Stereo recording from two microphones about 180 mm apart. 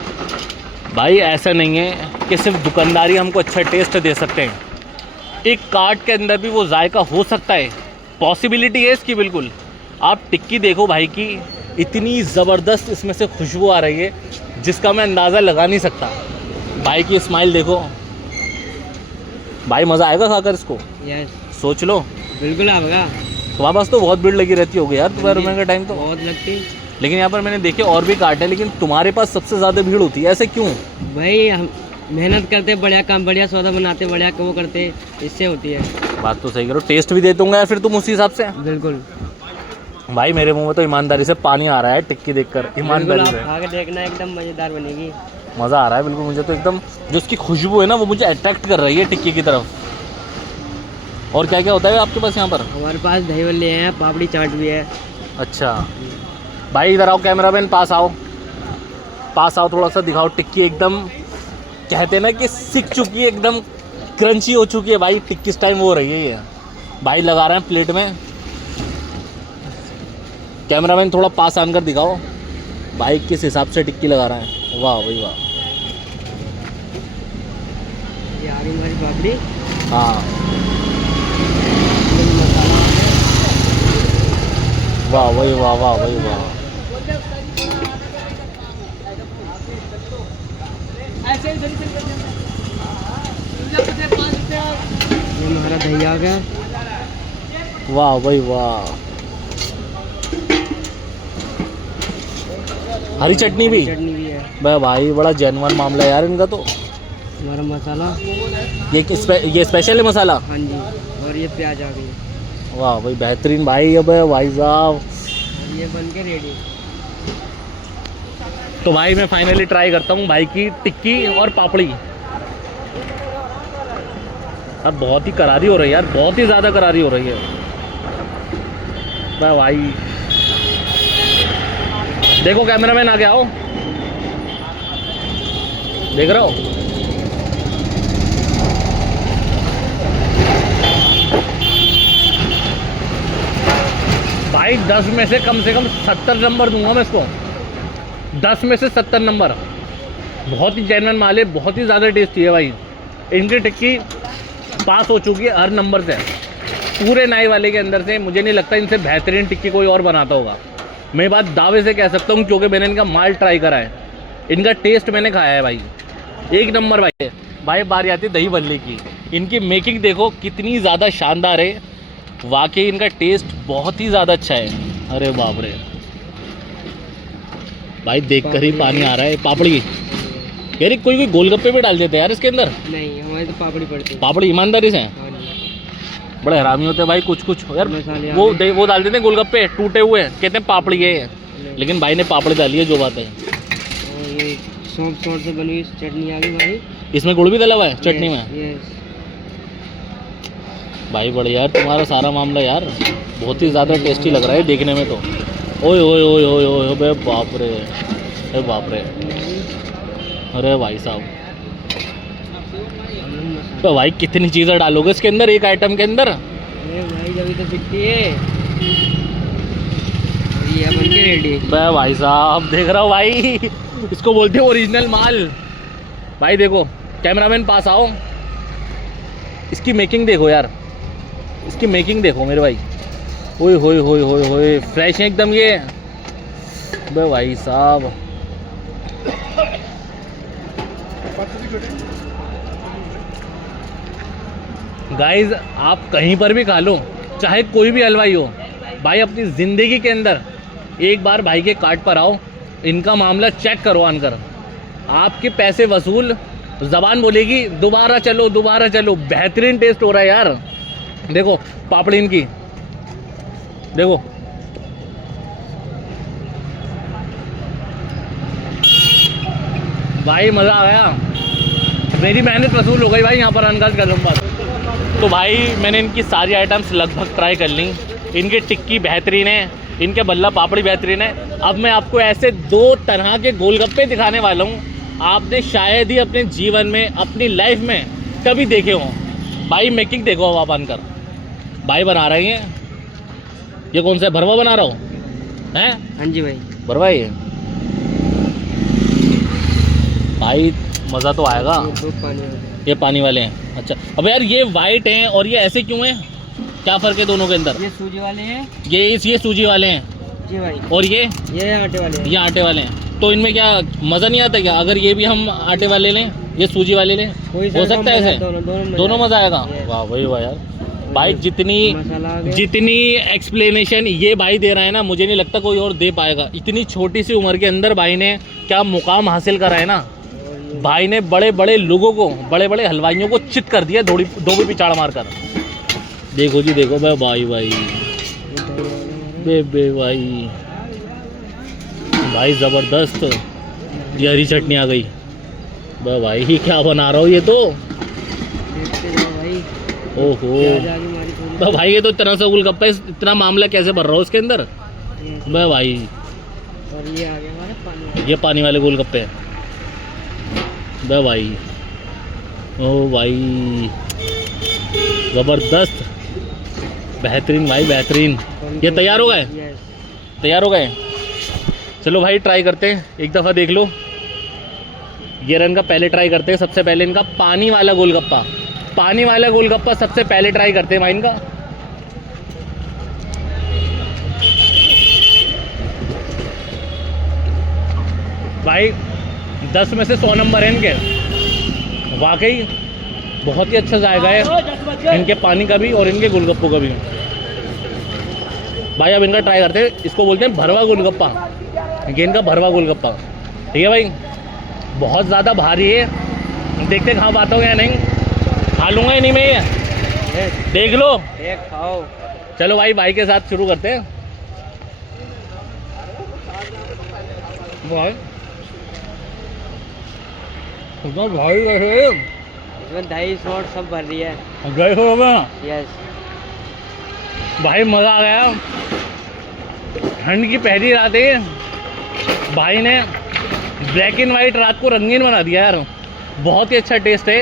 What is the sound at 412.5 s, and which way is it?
A man's voice, 60° left (ahead or behind).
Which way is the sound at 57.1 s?
15° left (ahead or behind).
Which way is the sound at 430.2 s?
60° left (ahead or behind).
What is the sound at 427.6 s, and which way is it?
Speech, 55° left (ahead or behind).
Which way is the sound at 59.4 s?
15° left (ahead or behind).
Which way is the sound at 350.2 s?
45° left (ahead or behind).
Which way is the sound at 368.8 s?
40° left (ahead or behind).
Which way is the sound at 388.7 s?
55° left (ahead or behind).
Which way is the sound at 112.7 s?
20° left (ahead or behind).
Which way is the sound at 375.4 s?
50° left (ahead or behind).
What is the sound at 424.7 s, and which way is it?
Speech, 45° left (ahead or behind).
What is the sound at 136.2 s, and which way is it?
Speech, 75° left (ahead or behind).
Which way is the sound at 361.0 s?
45° left (ahead or behind).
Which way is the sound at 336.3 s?
40° left (ahead or behind).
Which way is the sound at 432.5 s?
55° left (ahead or behind).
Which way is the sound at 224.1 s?
30° left (ahead or behind).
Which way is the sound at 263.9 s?
75° left (ahead or behind).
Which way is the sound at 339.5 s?
40° left (ahead or behind).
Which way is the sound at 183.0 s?
55° left (ahead or behind).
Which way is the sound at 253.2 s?
60° left (ahead or behind).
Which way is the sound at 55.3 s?
15° left (ahead or behind).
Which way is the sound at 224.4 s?
50° left (ahead or behind).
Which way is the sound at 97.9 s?
20° left (ahead or behind).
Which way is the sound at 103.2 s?
20° left (ahead or behind).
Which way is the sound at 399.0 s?
50° left (ahead or behind).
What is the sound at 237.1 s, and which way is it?
Speech, 65° left (ahead or behind).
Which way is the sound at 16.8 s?
30° left (ahead or behind).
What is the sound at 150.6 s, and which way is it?
Speech, 60° left (ahead or behind).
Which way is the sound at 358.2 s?
40° left (ahead or behind).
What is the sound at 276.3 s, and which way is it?
Speech, 40° left (ahead or behind).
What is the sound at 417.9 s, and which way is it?
Speech, 55° left (ahead or behind).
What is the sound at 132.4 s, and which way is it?
Speech, 65° left (ahead or behind).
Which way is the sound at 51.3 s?
25° left (ahead or behind).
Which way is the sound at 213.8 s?
40° left (ahead or behind).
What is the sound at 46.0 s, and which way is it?
Speech, 20° left (ahead or behind).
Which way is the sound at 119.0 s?
85° left.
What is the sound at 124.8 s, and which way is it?
Speech, 55° left (ahead or behind).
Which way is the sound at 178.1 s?
45° left (ahead or behind).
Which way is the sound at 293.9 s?
40° left (ahead or behind).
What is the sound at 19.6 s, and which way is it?
A man's voice, 20° left (ahead or behind).